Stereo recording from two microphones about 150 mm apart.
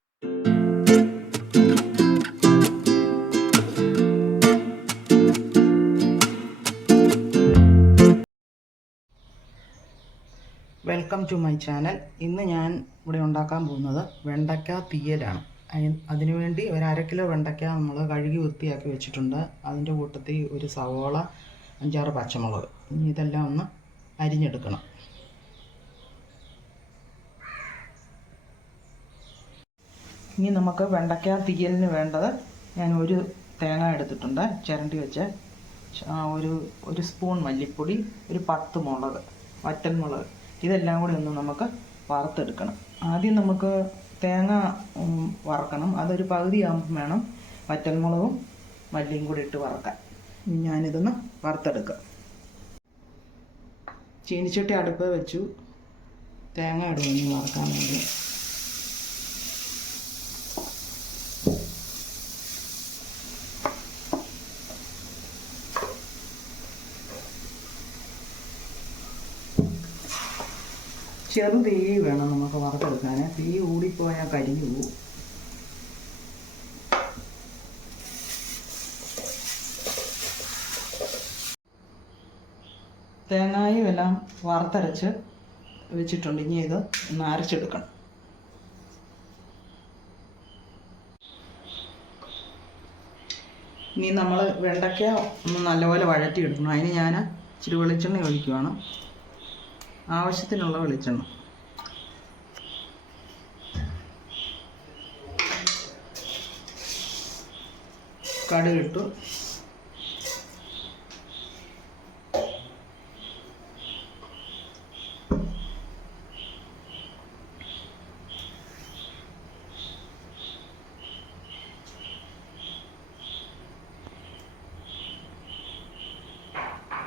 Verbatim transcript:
Welcome to my channel. ഇന്ന് ഞാൻ ഇവിടെ ഉണ്ടാക്കാൻ പോകുന്നത് വെണ്ടയ്ക്ക തീയലാണ്. അതിനുവേണ്ടി ഒരു അര കിലോ വെണ്ടയ്ക്ക നമ്മൾ കഴുകി വൃത്തിയാക്കി വെച്ചിട്ടുണ്ട്. അതിൻ്റെ കൂട്ടത്തിൽ ഒരു സവോള, അഞ്ചാറ് പച്ചമുളക്, ഇനി ഇതെല്ലാം ഒന്ന് അരിഞ്ഞെടുക്കണം. ഇനി നമുക്ക് വെണ്ടയ്ക്ക തീയലിന് വേണ്ടത്, ഞാൻ ഒരു തേങ്ങ എടുത്തിട്ടുണ്ട് ചിരണ്ടി വെച്ച്, ഒരു ഒരു സ്പൂൺ മല്ലിപ്പൊടി, ഒരു പത്ത് മുളക്, വറ്റൽമുളക്, ഇതെല്ലാം കൂടി ഒന്ന് നമുക്ക് വറുത്തെടുക്കണം. ആദ്യം നമുക്ക് തേങ്ങ വറക്കണം. അതൊരു പകുതി ആകുമ്പോൾ വേണം വറ്റൽമുളകും മല്ലിയും കൂടി ഇട്ട് വറക്കാൻ. ഞാനിതൊന്ന് വറുത്തെടുക്കാം. ചീനിച്ചട്ടി അടുപ്പ് വെച്ചു. തേങ്ങ ഇടുന്നു വറക്കാൻ വേണ്ടി. ചെറു തീ വേണം നമുക്ക് വറുത്തെടുക്കാൻ. തീ കൂടിപ്പോയാൽ കരിഞ്ഞു പോകും. തേങ്ങായും എല്ലാം വറുത്തരച്ച് വെച്ചിട്ടുണ്ട്. ഇനി ഇത് ഒന്ന് അരച്ചെടുക്കണം. ഇനി നമ്മൾ വെണ്ടയ്ക്ക ഒന്ന് നല്ലപോലെ വഴറ്റിയെടുക്കണം. അതിന് ഞാൻ ഇച്ചിരി വെളിച്ചെണ്ണ ഒഴിക്കുവാണ്. ആവശ്യത്തിനുള്ള വെളിച്ചെണ്ണ. കടുകിട്ടു.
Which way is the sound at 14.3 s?
10° left (ahead or behind).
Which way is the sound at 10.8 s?
20° left (ahead or behind).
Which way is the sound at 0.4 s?
Centre (ahead or behind).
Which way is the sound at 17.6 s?
50° left (ahead or behind).